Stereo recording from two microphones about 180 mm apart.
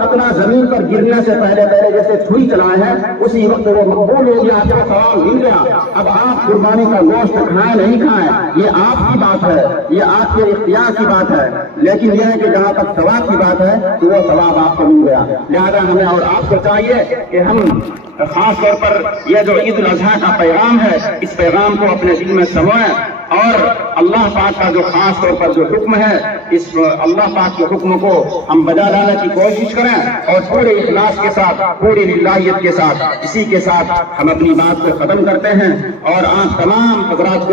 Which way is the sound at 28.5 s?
35° right (ahead or behind).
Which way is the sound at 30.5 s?
65° right (ahead or behind).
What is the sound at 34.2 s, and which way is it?
A man's voice, 90° right.